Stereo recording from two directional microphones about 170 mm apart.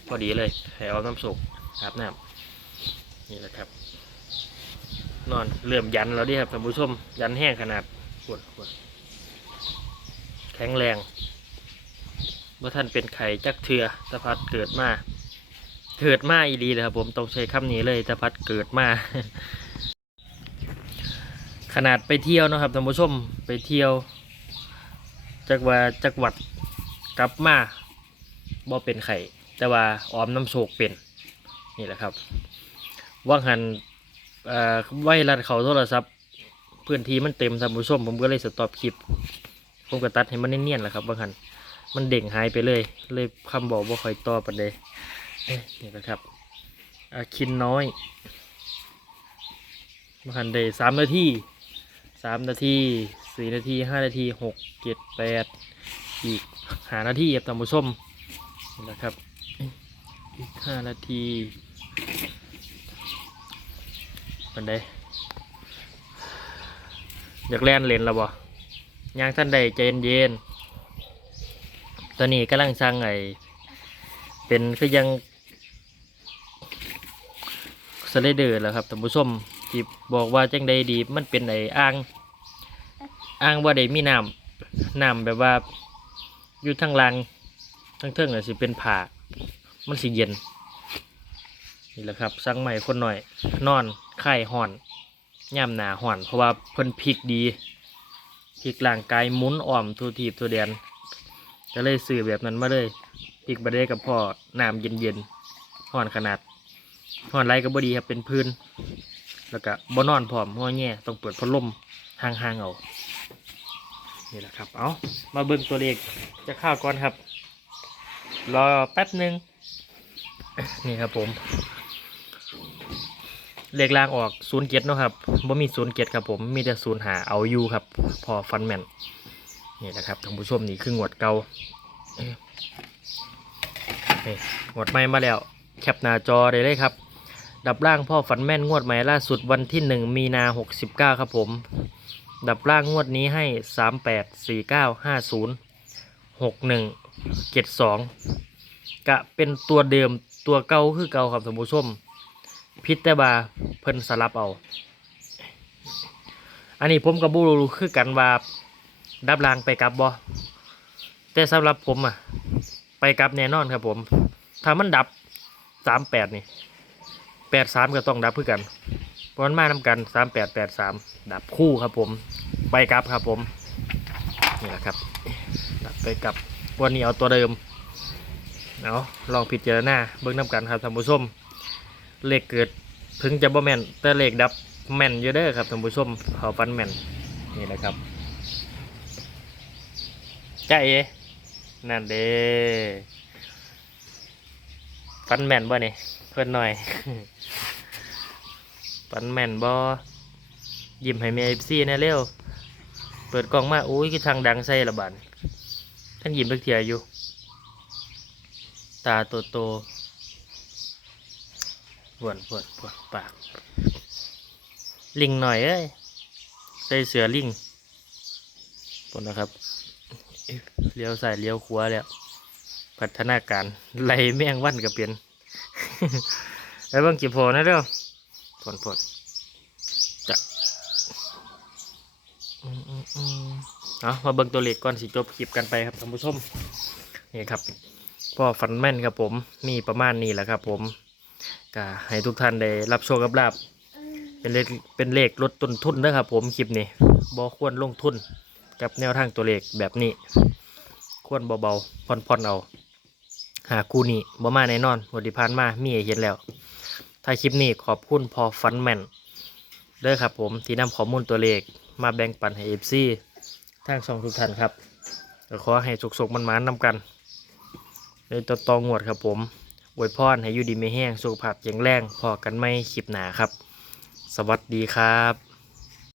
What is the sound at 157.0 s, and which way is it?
Speech, 15° right (ahead or behind).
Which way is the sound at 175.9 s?
10° left (ahead or behind).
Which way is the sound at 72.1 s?
Centre (ahead or behind).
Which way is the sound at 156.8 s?
Centre (ahead or behind).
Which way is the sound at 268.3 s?
10° left (ahead or behind).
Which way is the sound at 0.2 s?
Centre (ahead or behind).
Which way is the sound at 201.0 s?
5° left (ahead or behind).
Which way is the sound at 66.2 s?
5° left (ahead or behind).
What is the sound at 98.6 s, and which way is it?
Speech, 5° left (ahead or behind).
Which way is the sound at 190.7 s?
5° left (ahead or behind).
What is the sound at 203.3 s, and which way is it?
Speech, 5° left (ahead or behind).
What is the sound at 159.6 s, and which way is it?
Speech, 20° left (ahead or behind).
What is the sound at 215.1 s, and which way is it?
Speech, 10° left (ahead or behind).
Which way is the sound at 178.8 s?
5° left (ahead or behind).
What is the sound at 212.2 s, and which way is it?
Speech, 15° left (ahead or behind).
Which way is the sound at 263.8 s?
30° left (ahead or behind).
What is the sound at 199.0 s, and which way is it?
Speech, 5° left (ahead or behind).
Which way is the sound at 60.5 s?
10° left (ahead or behind).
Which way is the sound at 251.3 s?
10° left (ahead or behind).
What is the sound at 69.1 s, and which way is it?
Speech, 5° left (ahead or behind).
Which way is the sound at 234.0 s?
5° left (ahead or behind).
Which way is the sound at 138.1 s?
5° left (ahead or behind).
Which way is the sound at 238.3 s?
5° left (ahead or behind).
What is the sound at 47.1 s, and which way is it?
Speech, 5° left (ahead or behind).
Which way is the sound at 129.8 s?
5° left (ahead or behind).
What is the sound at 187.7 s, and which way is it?
Speech, 30° left (ahead or behind).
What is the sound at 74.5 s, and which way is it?
Speech, centre (ahead or behind).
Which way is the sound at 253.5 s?
10° left (ahead or behind).